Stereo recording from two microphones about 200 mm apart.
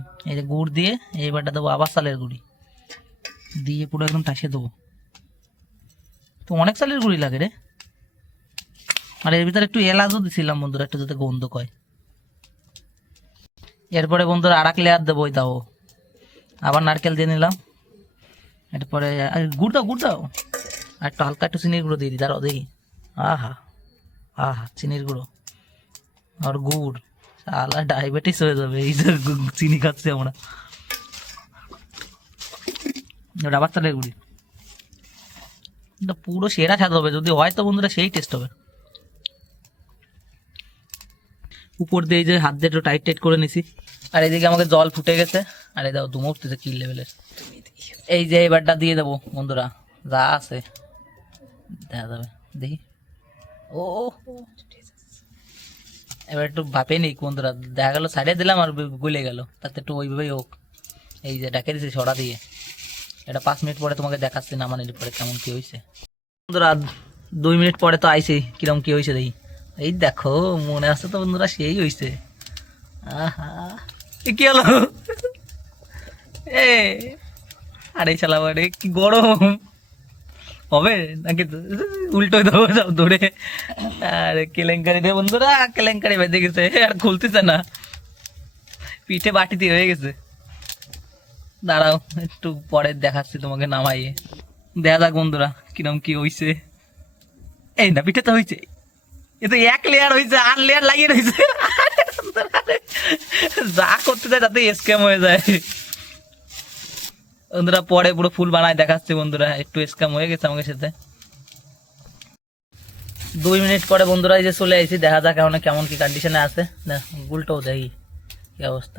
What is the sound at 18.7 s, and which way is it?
Speech, centre (ahead or behind).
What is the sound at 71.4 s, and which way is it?
Speech, centre (ahead or behind).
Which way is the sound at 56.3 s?
Centre (ahead or behind).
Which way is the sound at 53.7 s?
20° left (ahead or behind).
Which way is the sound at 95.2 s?
Centre (ahead or behind).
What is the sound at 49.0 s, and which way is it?
Speech, 25° left (ahead or behind).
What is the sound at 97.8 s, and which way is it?
A man's voice, 5° right (ahead or behind).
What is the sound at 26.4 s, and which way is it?
Speech, centre (ahead or behind).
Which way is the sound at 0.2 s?
Centre (ahead or behind).